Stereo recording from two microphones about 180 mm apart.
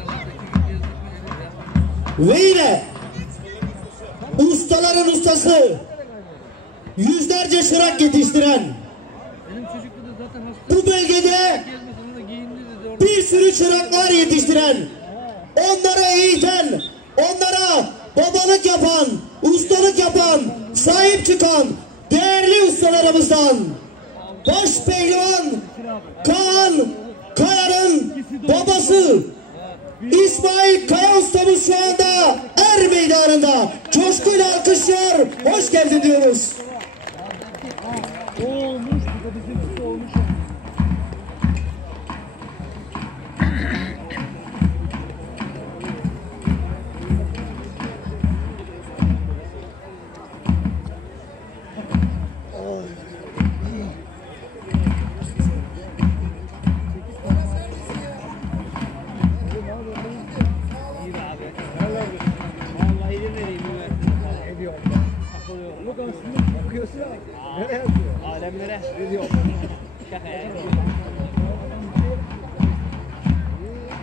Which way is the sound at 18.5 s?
45° right (ahead or behind).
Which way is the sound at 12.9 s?
45° right (ahead or behind).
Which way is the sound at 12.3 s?
55° left (ahead or behind).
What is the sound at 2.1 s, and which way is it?
A man's voice, 40° right (ahead or behind).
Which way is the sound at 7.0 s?
45° right (ahead or behind).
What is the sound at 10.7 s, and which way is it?
A man's voice, 45° right (ahead or behind).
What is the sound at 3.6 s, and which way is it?
Basketball bounce, 20° left (ahead or behind).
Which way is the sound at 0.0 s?
15° left (ahead or behind).